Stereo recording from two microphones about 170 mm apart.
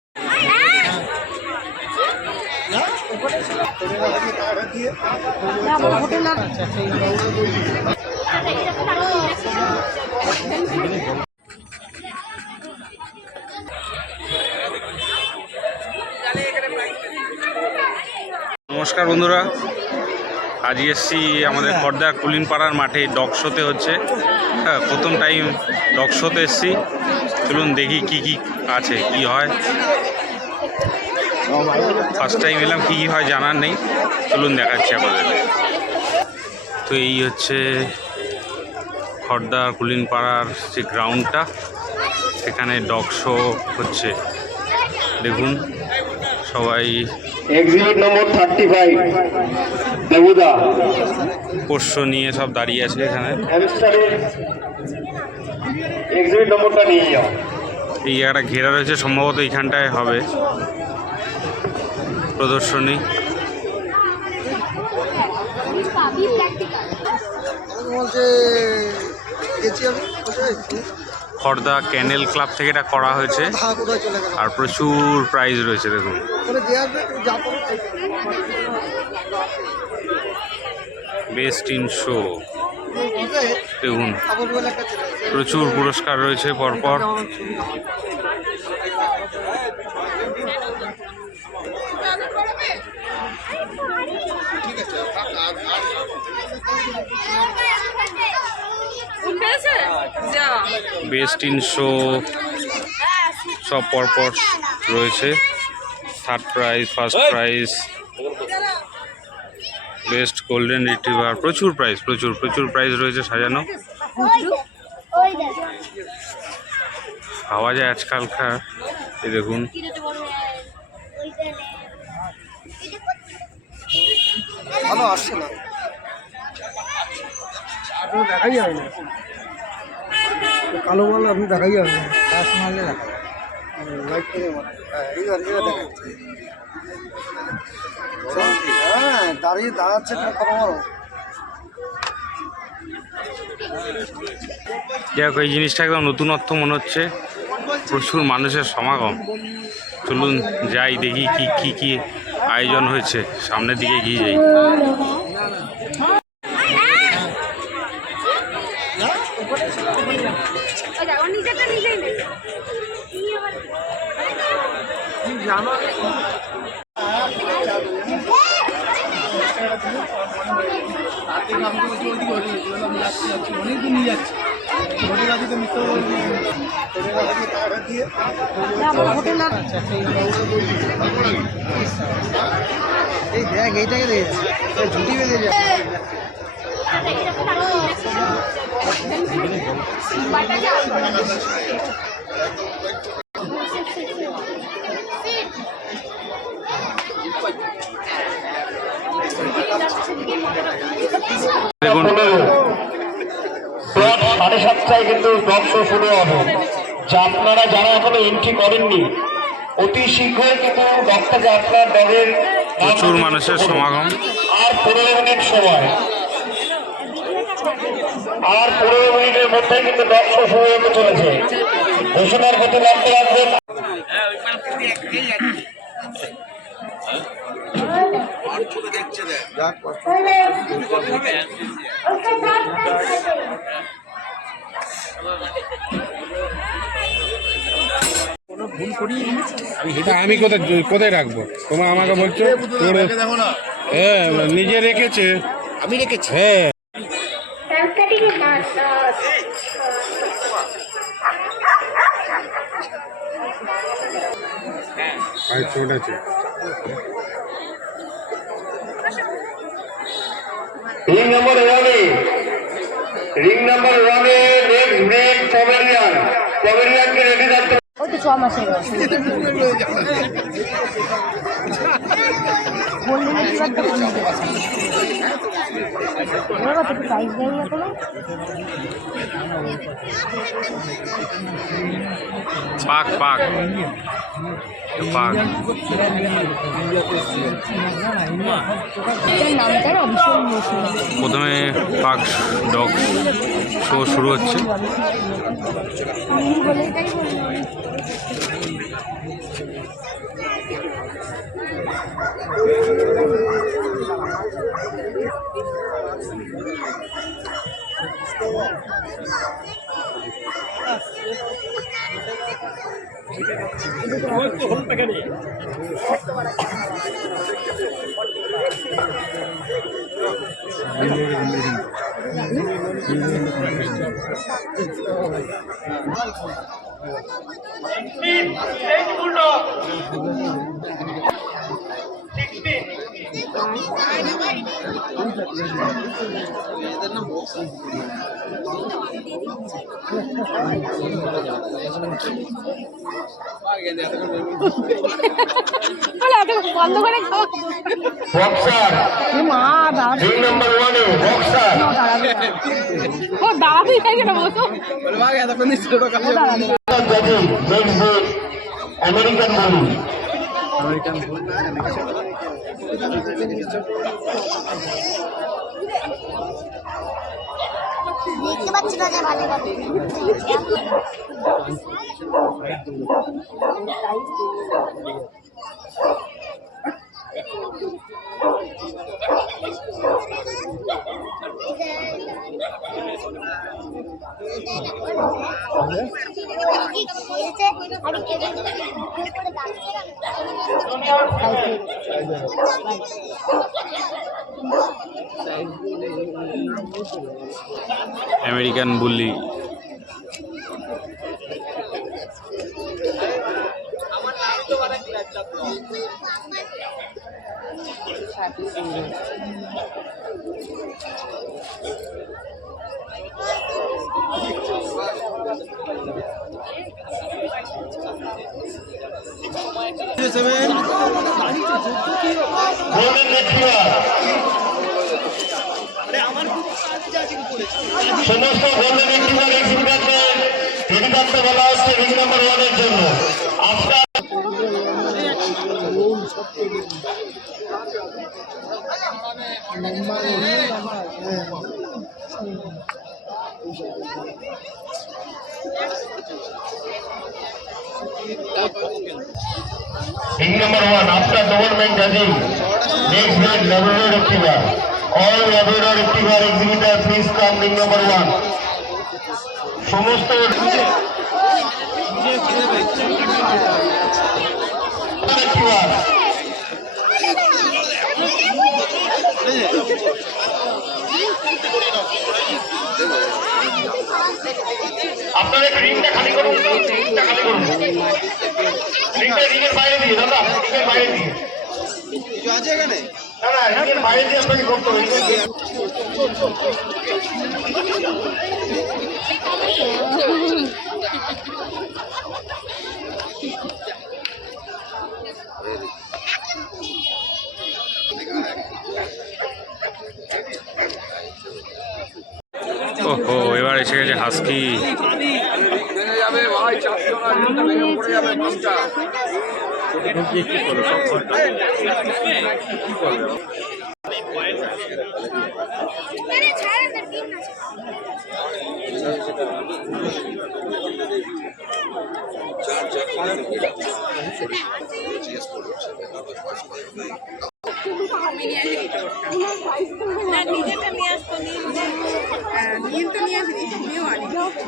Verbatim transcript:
নমস্কার বন্ধুরা, আজ এসছি আমাদের খড়দার কুলিনপাড়ার মাঠে ডগ শোতে হচ্ছে। হ্যাঁ, প্রথম টাইম ডগ শোতে এসছি। চলুন দেখি কি কি আছে, কি হয়। ফার্স্ট টাইম এলাম, কী কী হয় জানার নেই। চলুন দেখাচ্ছি আপনাদের। তো এই হচ্ছে খড়দার কুলিনপাড়ার যে গ্রাউন্ডটা, সেখানে ডগ শো হচ্ছে। দেখুন সবাই পোষ্য নিয়ে সব দাঁড়িয়ে আছে এখানে। এই একটা ঘেরা রয়েছে, সম্ভবত এইখানটায় হবে প্রদর্শনী। খড়দা ক্যানেল ক্লাব থেকে এটা করা হয়েছে, আর প্রচুর প্রাইজ রয়েছে। দেখুন বেস্ট ইন শো, দেখুন প্রচুর পুরস্কার রয়েছে পরপর। বেস্ট ইন শো সব পরপর রয়েছে। Third prize, first prize, best golden retriever, প্রচুর প্রাইজ প্রচুর প্রচুর প্রাইজ রয়েছে সাজানো। পাওয়া যায় আজকালকার। এই দেখুন ভালো আসছে না, দেখাই যাবে না। কালো মাল আপনি দেখাই যাবে না, কাশ মালে দেখা লাইট করে দেখাচ্ছে। হ্যাঁ, দাঁড়িয়ে দাঁড়াচ্ছে কত বড়। দেখো এই জিনিসটা একদম নতুনত্ব মনে হচ্ছে, প্রচুর মানুষের সমাগম। চলুন যাই দেখি কি কি কি আয়োজন হয়েছে, সামনের দিকে এগিয়ে যাই। এই দেখ এইটাকে দেখেছি, ঝুটি বেঁধে যায়। দেখুন সাড়ে সাতটায় কিন্তু ডগ শো শুরু হবে। যা আপনারা যারা এখনো এন্ট্রি করেননি, অতি শীঘ্রই কিন্তু ডগটাকে আপনার ডগের প্রচুর মানুষের সমাগম। আর পনেরো মিনিট সময়, আর পনেরো মিনিটের মধ্যে কিন্তু ডগ শো শুরু হতে চলেছে। ঘোষণার প্রতি লক্ষ্য রাখবেন। আমি কোথায় কোথায় রাখবো? তোমার আমাকে বলছো হ্যাঁ নিজে রেখেছে, আমি রেখেছি। হ্যাঁ ছোট আছে। রিং নাম্বার ওয়ানে রিং নাম্বার ওয়ানে নেক্সট ব্রেক পমেরিয়ান পমেরিয়ানকে রেডি থাকতে। ওই তো ছ মাসের প্রাইস দেয় না কোনো। পাক পাক প্রথমে পাক ডগ শো শুরু হচ্ছে। বন্ধ করে দাঁড়াতেই থাকে না বলতো আমেরিকান বলি আমেরিকান দেখতে পাচ্ছি না যে ভালো ভালো আমেরিকান বুল্লি সমস্ত গোল্ডেন রিট্রিভার এক্সিবিটারদের হেলিকপ্টার বলা হচ্ছে রিং নাম্বার ওয়ানের জন্য। আপনার ring number one after government judging next grade Labrador Retriever. All Labrador Retriever exhibitor please come ring number one. সমস্ত আপনারা একটু রিংটা খালি করুন, রিংটা খালি করুন, রিংটা রিংয়ের বাইরে দিয়ে দাদা, রিংয়ের বাইরে দিয়ে কিছু আছে এখানে না না রিংয়ের বাইরে দিয়ে আপনাকে করতে হবে। ওহো এবার এসে গেছে হাস্কি। নিজেটা নিয়ে আসতো নীল তো নিয়ে আসি নিয়েও আনি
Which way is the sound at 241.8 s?
60° right (ahead or behind).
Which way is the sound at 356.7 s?
15° left (ahead or behind).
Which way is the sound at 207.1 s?
35° right (ahead or behind).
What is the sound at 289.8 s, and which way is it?
Speech, 40° left (ahead or behind).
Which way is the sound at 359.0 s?
20° left (ahead or behind).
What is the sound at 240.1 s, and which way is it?
A man's voice, 70° right (ahead or behind).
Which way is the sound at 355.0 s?
85° right.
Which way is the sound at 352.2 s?
90° right.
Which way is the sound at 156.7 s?
85° right.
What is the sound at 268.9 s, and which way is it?
Speech, 65° right (ahead or behind).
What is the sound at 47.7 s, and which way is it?
A man's voice, 35° right (ahead or behind).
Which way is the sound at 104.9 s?
10° right (ahead or behind).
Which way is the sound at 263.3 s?
65° right (ahead or behind).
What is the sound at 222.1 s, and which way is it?
Speech, 50° right (ahead or behind).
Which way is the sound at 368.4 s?
20° left (ahead or behind).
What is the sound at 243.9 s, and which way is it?
A man's voice, 70° right (ahead or behind).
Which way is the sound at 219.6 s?
Centre (ahead or behind).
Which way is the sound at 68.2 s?
60° right (ahead or behind).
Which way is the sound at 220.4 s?
20° right (ahead or behind).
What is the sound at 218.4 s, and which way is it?
A man's voice, 20° left (ahead or behind).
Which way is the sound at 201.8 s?
5° right (ahead or behind).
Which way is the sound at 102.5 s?
50° right (ahead or behind).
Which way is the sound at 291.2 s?
Centre (ahead or behind).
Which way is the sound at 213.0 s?
5° left (ahead or behind).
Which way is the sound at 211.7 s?
60° right (ahead or behind).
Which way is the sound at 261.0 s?
45° right (ahead or behind).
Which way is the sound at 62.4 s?
5° left (ahead or behind).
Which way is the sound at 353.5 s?
15° right (ahead or behind).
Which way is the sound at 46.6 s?
5° right (ahead or behind).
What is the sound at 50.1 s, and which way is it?
A man's voice, 40° right (ahead or behind).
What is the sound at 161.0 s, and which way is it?
Chatter, 75° right (ahead or behind).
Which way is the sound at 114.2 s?
35° left (ahead or behind).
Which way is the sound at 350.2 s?
15° left (ahead or behind).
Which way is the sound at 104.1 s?
55° right (ahead or behind).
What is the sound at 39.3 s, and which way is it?
Speech, 5° right (ahead or behind).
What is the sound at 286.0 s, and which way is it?
Speech, 45° left (ahead or behind).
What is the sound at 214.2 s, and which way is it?
A man's voice, 70° right (ahead or behind).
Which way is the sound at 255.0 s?
70° right (ahead or behind).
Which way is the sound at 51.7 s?
5° right (ahead or behind).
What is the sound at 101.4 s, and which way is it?
Speech, centre (ahead or behind).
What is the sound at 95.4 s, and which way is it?
Chatter, 70° right (ahead or behind).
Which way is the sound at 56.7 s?
45° right (ahead or behind).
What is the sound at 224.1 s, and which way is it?
Speech, 85° right.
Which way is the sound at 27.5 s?
5° right (ahead or behind).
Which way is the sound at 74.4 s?
Centre (ahead or behind).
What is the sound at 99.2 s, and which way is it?
Chatter, 35° right (ahead or behind).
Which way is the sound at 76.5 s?
30° right (ahead or behind).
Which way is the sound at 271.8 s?
55° right (ahead or behind).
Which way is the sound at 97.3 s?
45° right (ahead or behind).